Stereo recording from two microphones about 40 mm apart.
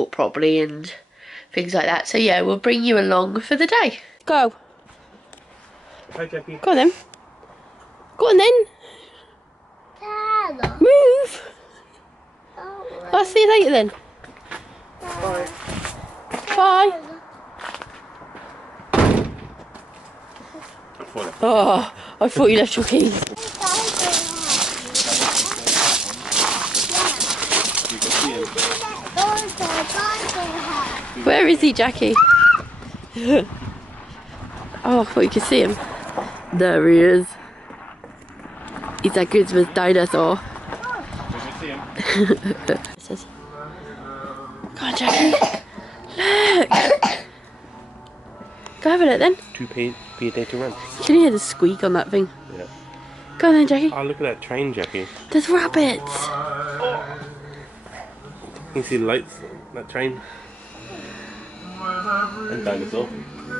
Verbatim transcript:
properly and things like that. So yeah, we'll bring you along for the day. Go. Hi, Jackie. Go on then. Go on then. Hello. Move. Oh, I'll see you later then. Bye. Bye. Oh, I thought you left your keys. Where is he, Jackie? Oh, I thought you could see him. There he is. He's a Christmas dinosaur. Come on, Jackie. Look. Go have a look then. Two p p a day to run. Can you hear the squeak on that thing? Yeah. Go on then, Jackie. Oh, look at that train, Jackie. There's rabbits. Oh. You can see the lights on that train. And dinosaur.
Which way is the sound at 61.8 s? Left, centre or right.
Centre.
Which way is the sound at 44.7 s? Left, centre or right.
Centre.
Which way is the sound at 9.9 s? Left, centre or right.
Centre.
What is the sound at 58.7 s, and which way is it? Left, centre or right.
Speech, right.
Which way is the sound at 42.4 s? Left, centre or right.
Centre.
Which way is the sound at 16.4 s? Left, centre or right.
Centre.